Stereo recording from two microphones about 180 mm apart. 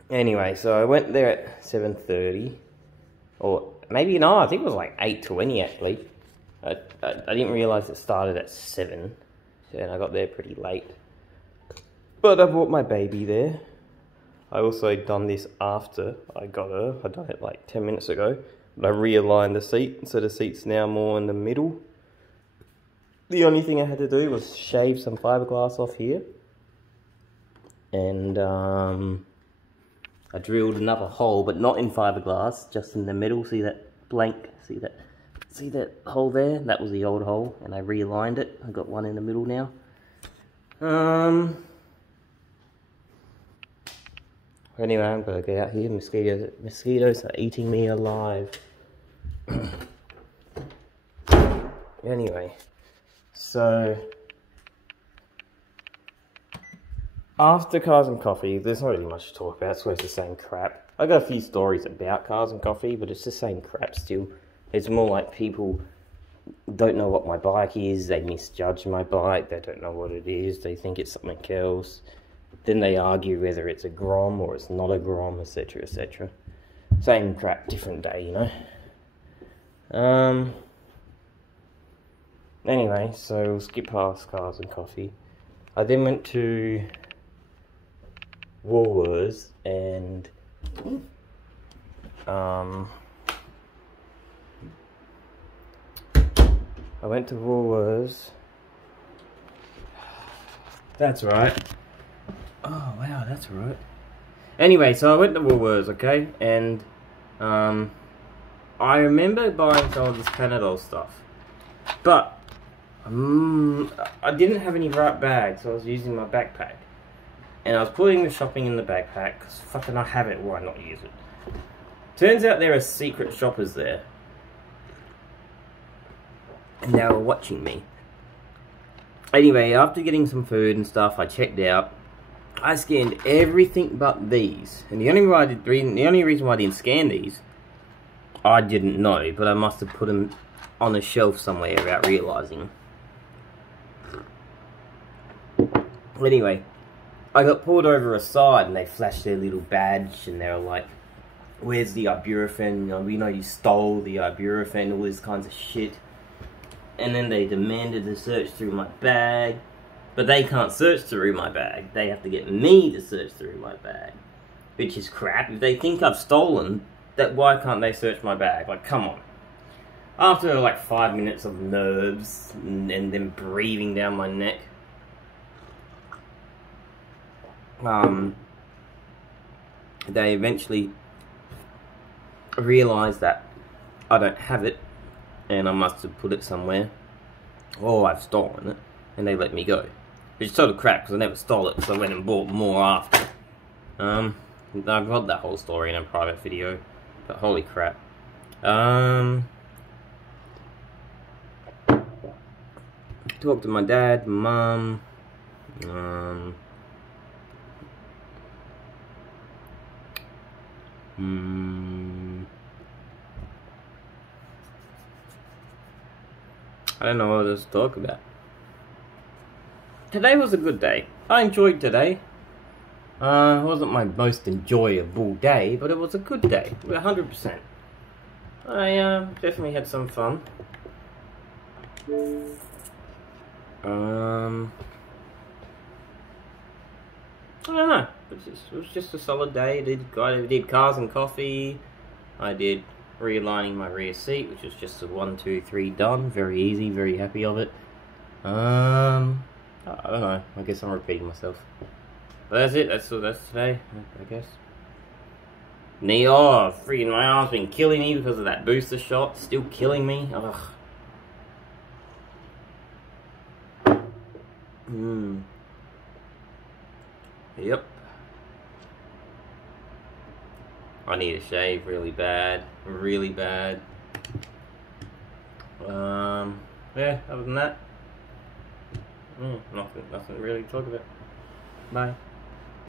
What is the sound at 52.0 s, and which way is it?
Speech, 10° right (ahead or behind).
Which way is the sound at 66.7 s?
40° left (ahead or behind).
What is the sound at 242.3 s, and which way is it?
Speech, 10° left (ahead or behind).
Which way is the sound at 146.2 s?
15° left (ahead or behind).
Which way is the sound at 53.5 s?
15° left (ahead or behind).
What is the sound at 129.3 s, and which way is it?
Speech, 10° left (ahead or behind).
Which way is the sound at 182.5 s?
10° left (ahead or behind).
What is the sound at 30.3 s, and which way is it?
Speech, 25° left (ahead or behind).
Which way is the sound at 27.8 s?
25° left (ahead or behind).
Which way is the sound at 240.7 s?
10° left (ahead or behind).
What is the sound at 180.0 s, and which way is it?
Speech, 10° left (ahead or behind).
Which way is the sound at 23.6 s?
15° left (ahead or behind).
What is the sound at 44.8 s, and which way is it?
Speech, 10° left (ahead or behind).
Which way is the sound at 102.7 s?
10° left (ahead or behind).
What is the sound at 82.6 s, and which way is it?
Speech, 30° left (ahead or behind).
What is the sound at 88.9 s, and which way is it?
Speech, 35° left (ahead or behind).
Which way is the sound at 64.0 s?
40° left (ahead or behind).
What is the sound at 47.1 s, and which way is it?
Speech, 45° left (ahead or behind).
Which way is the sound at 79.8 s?
35° left (ahead or behind).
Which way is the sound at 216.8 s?
15° left (ahead or behind).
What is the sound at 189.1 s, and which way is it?
Speech, 10° left (ahead or behind).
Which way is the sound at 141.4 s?
10° left (ahead or behind).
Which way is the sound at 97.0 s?
10° left (ahead or behind).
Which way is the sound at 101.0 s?
45° left (ahead or behind).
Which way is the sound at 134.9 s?
15° left (ahead or behind).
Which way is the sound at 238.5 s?
45° right (ahead or behind).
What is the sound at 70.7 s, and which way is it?
Speech, 40° left (ahead or behind).